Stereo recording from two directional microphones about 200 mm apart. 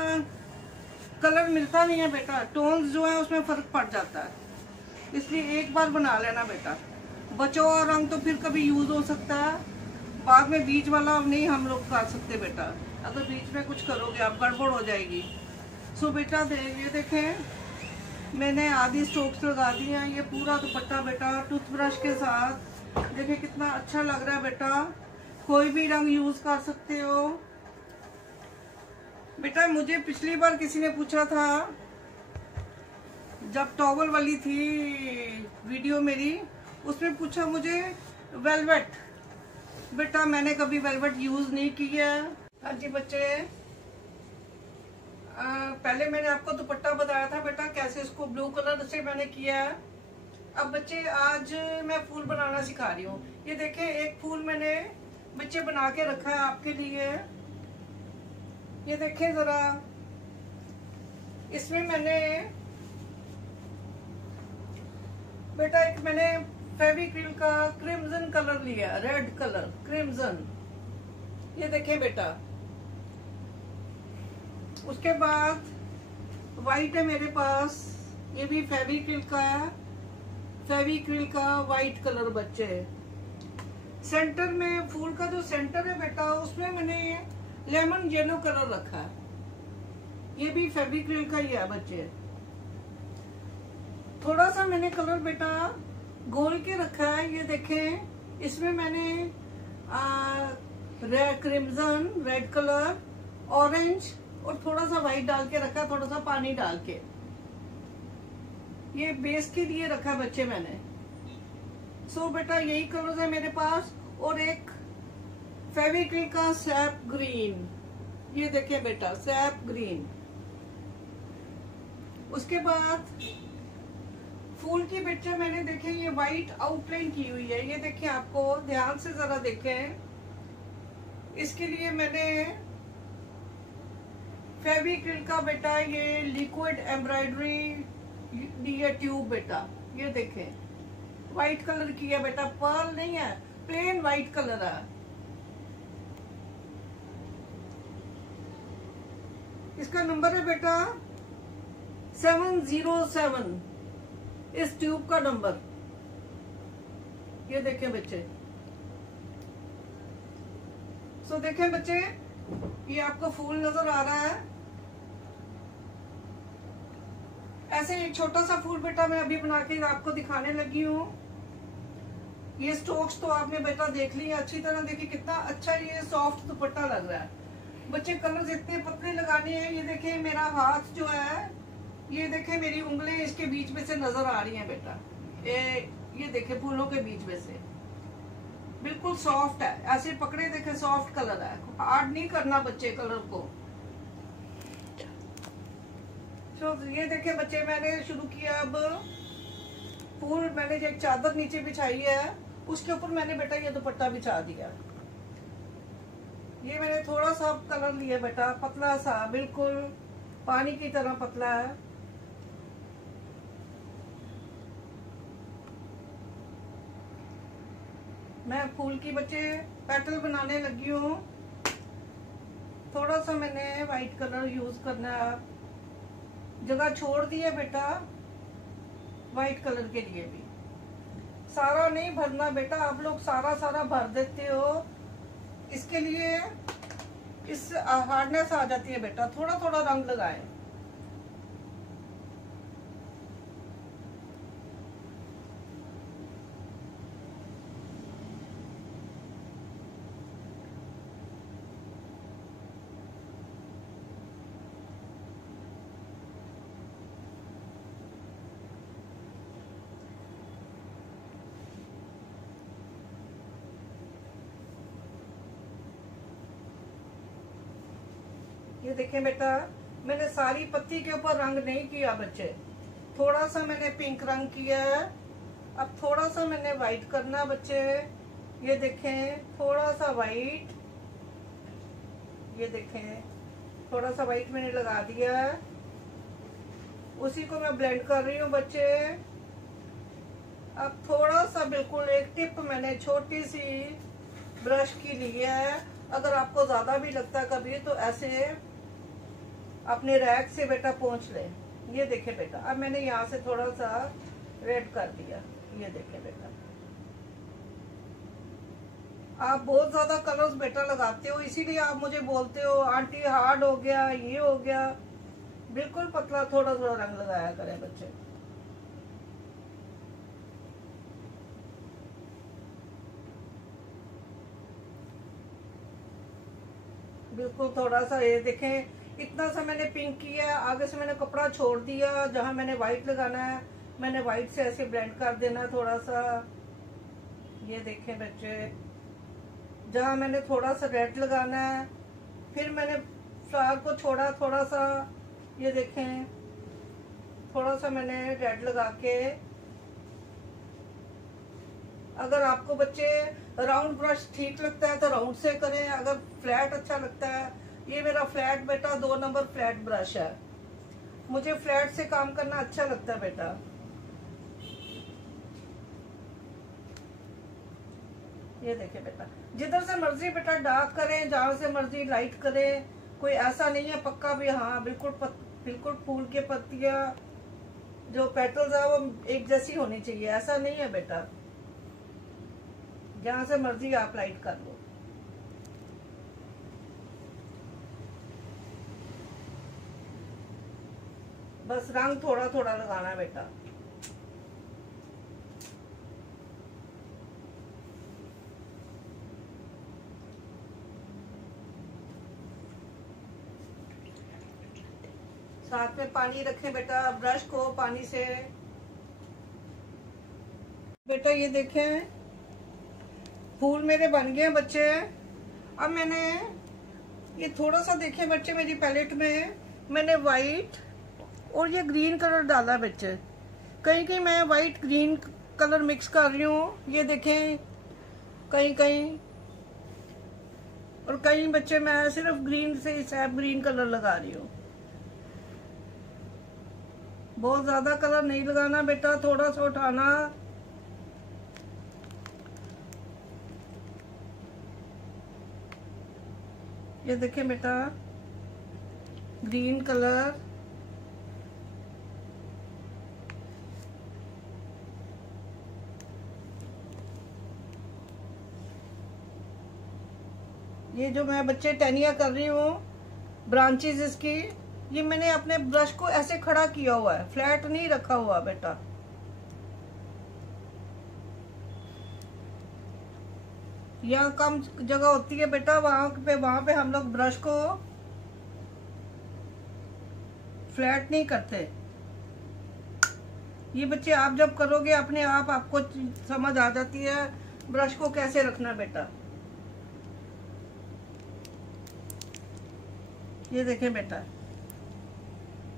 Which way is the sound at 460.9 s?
20° left (ahead or behind).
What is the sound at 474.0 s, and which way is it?
A man's voice, 25° left (ahead or behind).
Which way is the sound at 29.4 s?
5° right (ahead or behind).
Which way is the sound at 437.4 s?
10° left (ahead or behind).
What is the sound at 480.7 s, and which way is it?
A woman's voice, 10° left (ahead or behind).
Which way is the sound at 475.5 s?
5° right (ahead or behind).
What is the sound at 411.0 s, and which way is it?
A woman's voice, 30° left (ahead or behind).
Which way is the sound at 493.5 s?
Centre (ahead or behind).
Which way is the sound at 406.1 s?
15° left (ahead or behind).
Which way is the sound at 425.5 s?
20° right (ahead or behind).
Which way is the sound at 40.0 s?
Centre (ahead or behind).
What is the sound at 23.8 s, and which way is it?
A woman's voice, 10° left (ahead or behind).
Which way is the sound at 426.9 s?
25° left (ahead or behind).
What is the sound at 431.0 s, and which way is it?
A man's voice, 15° left (ahead or behind).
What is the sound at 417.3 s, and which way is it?
A woman's voice, 35° left (ahead or behind).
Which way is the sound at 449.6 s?
20° left (ahead or behind).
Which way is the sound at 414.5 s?
5° left (ahead or behind).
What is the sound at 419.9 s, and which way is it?
A woman's voice, 10° right (ahead or behind).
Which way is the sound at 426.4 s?
Centre (ahead or behind).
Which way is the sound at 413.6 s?
35° left (ahead or behind).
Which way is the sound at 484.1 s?
5° left (ahead or behind).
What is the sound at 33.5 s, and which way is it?
A man's voice, centre (ahead or behind).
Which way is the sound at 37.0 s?
Centre (ahead or behind).